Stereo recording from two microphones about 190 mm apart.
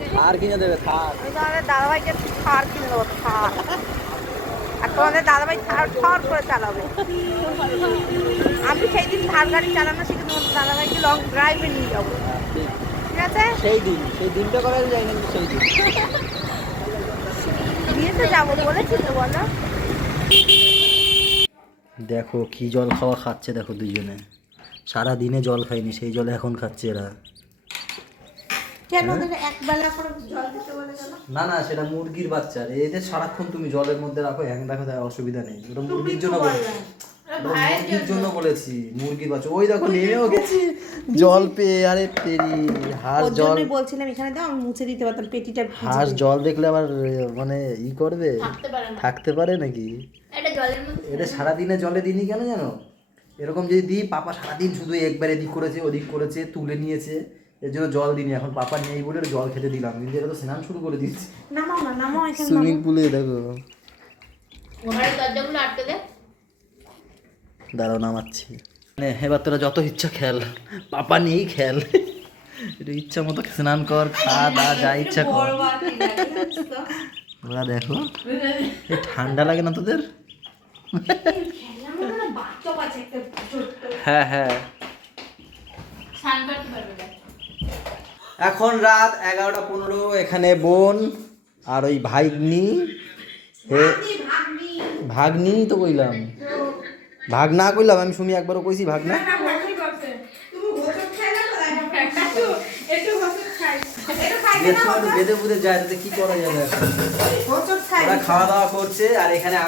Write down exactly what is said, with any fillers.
থার কিনে দেবে থার। ওই আমাদের দাদাভাইকে থার কিনে দেবো থার। আর তোমাদের দাদাভাই থার থর করে চালাবে। আমি সেই দিন থার গাড়ি চালানো শিখে তোমাদের দাদাভাইকে লং ড্রাইভে নিয়ে যাবো। ঠিক আছে? সেই দিন সেই দিনটা কবে যাই না সেই দিন নিয়ে তো যাবো বলেছি তো বলো। দেখো কি জল খাওয়া খাচ্ছে দেখো দুইজনে। সারা দিনে জল খায়নি সেই জল এখন খাচ্ছে এরা। না না সেটা মুরগির বাচ্চা। এদের সারাক্ষণ তুমি জলের মধ্যে রাখো হ্যাং রাখো তাই অসুবিধা নেই। ওটা মুরগির জন্য বলেছি মুরগির জন্য বলেছি মুরগির বাচ্চা। ওই দেখো নেমেও গেছি জল পেয়ে। আরে পেরি হাঁস জল বলছিলাম এখানে দাও আমি মুছে দিতে পারতাম পেটিটা। হাঁস জল দেখলে আবার মানে ই করবে থাকতে পারে নাকি? এটা সারাদিনে জলে দিনই কেন জানো? এরকম যদি দিই পাপা সারাদিন শুধু একবার এদিক করেছে ওদিক করেছে তুলে নিয়েছে এর জন্য জল দিনি। এখন পাপা নেই বলে জল খেতে দিলাম কিন্তু এটা তো স্নান শুরু করে দিয়েছি। নামাও না নামাও এখানে সুইমিং পুলে দেখো ওখানে দরজাগুলো আটকে দে। দাঁড়াও নামাচ্ছি। মানে এবার তোরা যত ইচ্ছা খেল পাপা নেই খেল। এটা ইচ্ছা মতো স্নান কর খাওয়া দাওয়া যা ইচ্ছা কর। ওরা দেখো ঠান্ডা লাগে না তোদের? হ্যাঁ হ্যাঁ এখন রাত এগারোটা পনেরো। এখানে বোন আর ওই ভাগ্নি ভাগ্নি তো কইলাম ভাগনা কইলাম আমি শুনি একবারও কইছি ভাগনা। বেঁধে বুঝে যায় কি করা যাবে। ওরা খাওয়া দাওয়া করছে আর এখানে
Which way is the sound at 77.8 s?
15° left (ahead or behind).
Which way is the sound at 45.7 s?
5° left (ahead or behind).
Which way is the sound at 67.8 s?
10° left (ahead or behind).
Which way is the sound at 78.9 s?
5° left (ahead or behind).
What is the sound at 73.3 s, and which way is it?
Speech, 5° left (ahead or behind).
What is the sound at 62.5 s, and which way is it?
Speech, 15° left (ahead or behind).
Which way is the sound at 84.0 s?
Centre (ahead or behind).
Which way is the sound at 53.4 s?
Centre (ahead or behind).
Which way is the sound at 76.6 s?
5° left (ahead or behind).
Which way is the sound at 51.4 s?
Centre (ahead or behind).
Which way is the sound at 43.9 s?
30° right (ahead or behind).